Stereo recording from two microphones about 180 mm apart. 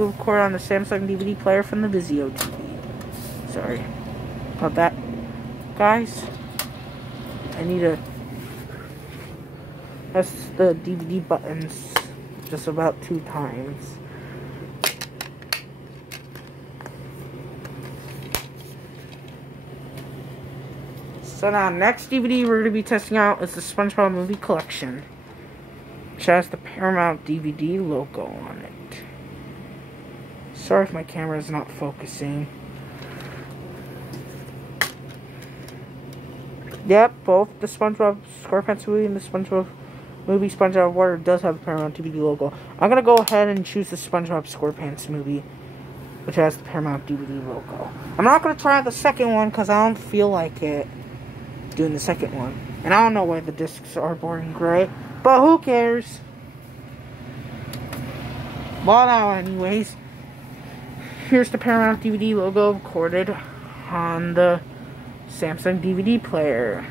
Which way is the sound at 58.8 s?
25° right (ahead or behind).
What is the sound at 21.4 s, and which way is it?
A woman's voice, 15° right (ahead or behind).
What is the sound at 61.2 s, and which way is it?
Speech, 5° right (ahead or behind).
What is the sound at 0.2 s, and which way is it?
A woman's voice, 5° right (ahead or behind).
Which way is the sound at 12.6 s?
10° right (ahead or behind).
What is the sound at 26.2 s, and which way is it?
Speech, 5° right (ahead or behind).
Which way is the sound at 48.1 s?
10° right (ahead or behind).